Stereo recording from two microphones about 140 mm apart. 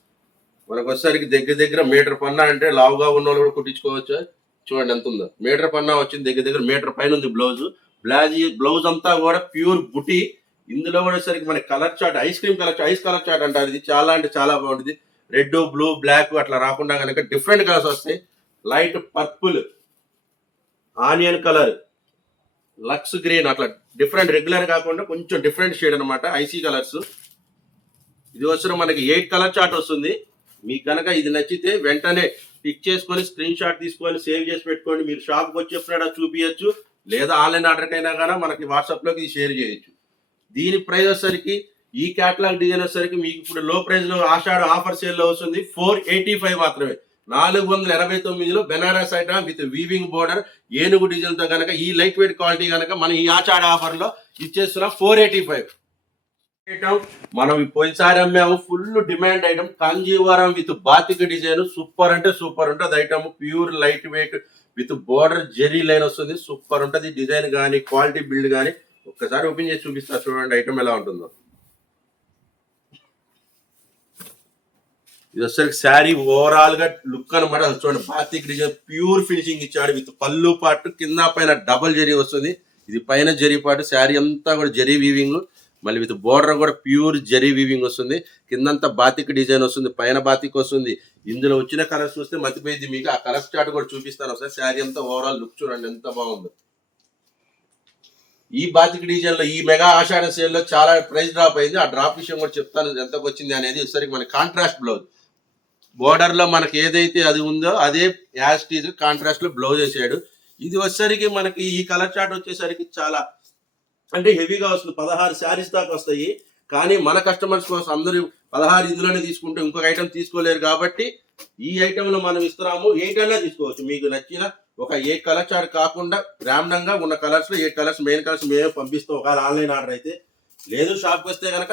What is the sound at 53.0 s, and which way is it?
A man's voice, 35° right (ahead or behind).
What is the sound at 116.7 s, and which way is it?
A man's voice, 50° left (ahead or behind).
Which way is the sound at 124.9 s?
40° left (ahead or behind).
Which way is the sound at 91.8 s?
15° left (ahead or behind).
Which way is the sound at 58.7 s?
20° left (ahead or behind).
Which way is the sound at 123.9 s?
65° left (ahead or behind).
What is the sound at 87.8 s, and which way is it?
Speech, 10° right (ahead or behind).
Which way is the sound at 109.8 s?
10° right (ahead or behind).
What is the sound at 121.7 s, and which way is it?
A man's voice, 35° left (ahead or behind).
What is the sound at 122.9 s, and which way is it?
A man's voice, 90° left.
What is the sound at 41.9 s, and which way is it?
Speech, 20° left (ahead or behind).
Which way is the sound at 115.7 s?
65° left (ahead or behind).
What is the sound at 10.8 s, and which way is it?
A man's voice, 10° left (ahead or behind).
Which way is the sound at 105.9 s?
5° right (ahead or behind).